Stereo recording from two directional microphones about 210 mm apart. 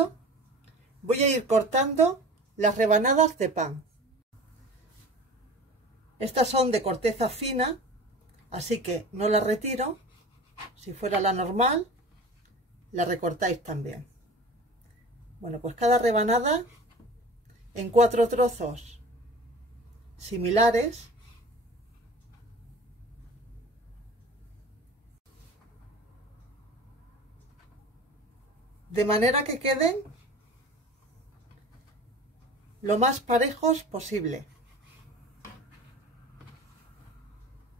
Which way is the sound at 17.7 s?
35° right (ahead or behind).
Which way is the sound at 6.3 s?
30° right (ahead or behind).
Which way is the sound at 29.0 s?
30° right (ahead or behind).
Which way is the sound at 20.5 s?
30° right (ahead or behind).